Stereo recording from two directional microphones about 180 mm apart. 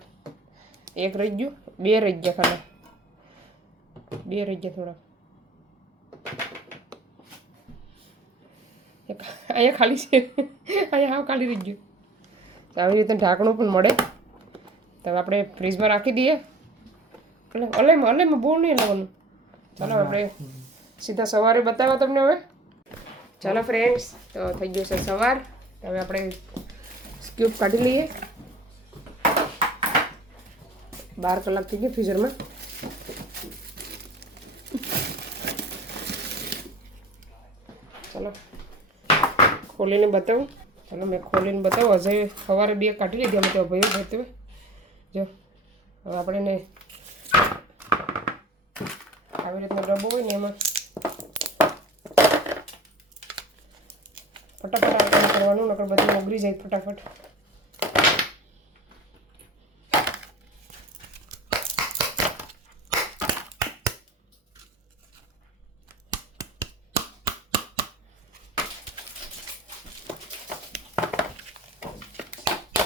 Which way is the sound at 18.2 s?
40° right (ahead or behind).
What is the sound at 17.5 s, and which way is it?
A woman's voice, 35° right (ahead or behind).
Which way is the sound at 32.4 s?
60° right (ahead or behind).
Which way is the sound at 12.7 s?
25° right (ahead or behind).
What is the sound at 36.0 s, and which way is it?
Crushing, 70° right (ahead or behind).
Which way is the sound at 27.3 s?
20° right (ahead or behind).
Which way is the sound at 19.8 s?
35° right (ahead or behind).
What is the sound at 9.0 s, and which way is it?
A woman's voice, 35° right (ahead or behind).